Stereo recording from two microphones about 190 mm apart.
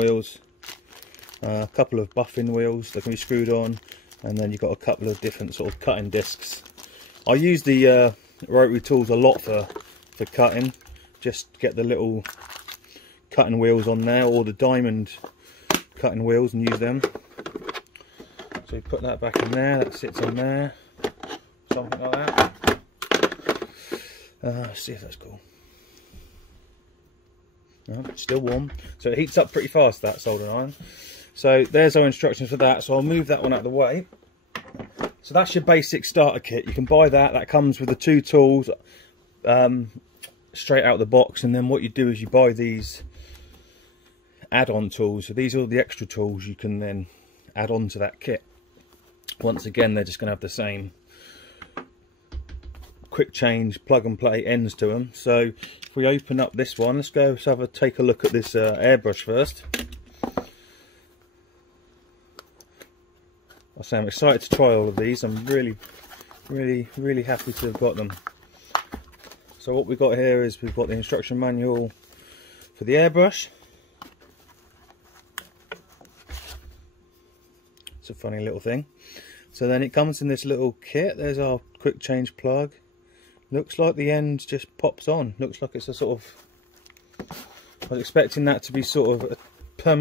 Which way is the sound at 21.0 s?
5° left (ahead or behind).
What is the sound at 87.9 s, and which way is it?
Speech, 65° left (ahead or behind).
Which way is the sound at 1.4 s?
50° left (ahead or behind).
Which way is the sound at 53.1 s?
65° left (ahead or behind).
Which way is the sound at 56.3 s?
60° left (ahead or behind).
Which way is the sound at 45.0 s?
40° left (ahead or behind).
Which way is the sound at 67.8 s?
70° left (ahead or behind).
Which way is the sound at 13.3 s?
50° left (ahead or behind).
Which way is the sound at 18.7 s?
70° left (ahead or behind).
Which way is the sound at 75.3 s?
15° left (ahead or behind).